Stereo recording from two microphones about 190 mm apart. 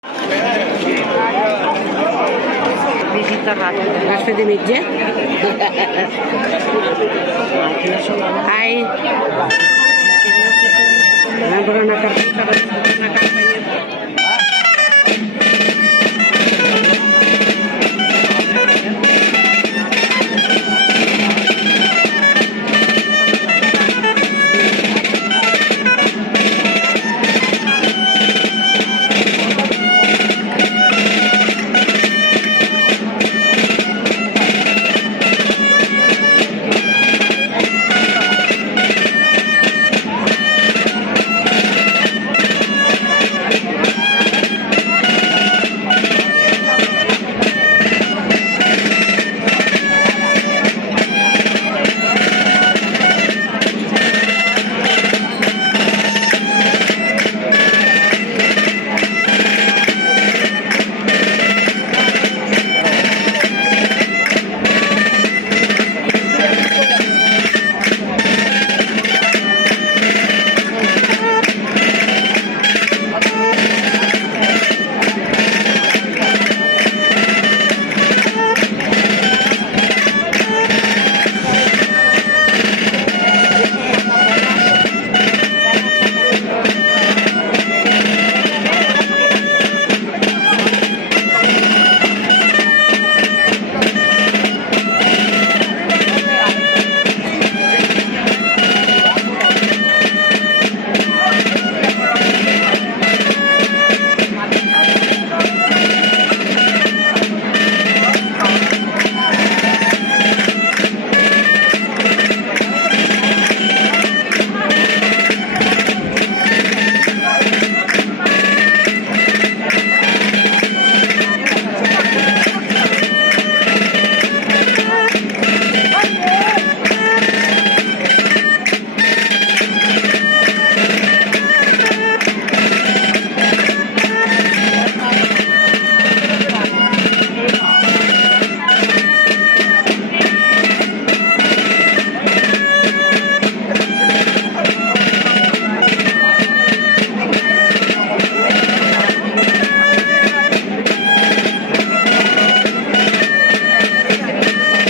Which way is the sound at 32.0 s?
40° left (ahead or behind).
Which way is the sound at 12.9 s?
40° left (ahead or behind).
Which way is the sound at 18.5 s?
40° left (ahead or behind).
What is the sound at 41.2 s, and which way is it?
Music, 40° left (ahead or behind).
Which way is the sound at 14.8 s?
40° left (ahead or behind).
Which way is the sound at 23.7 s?
45° left (ahead or behind).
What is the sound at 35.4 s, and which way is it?
Music, 40° left (ahead or behind).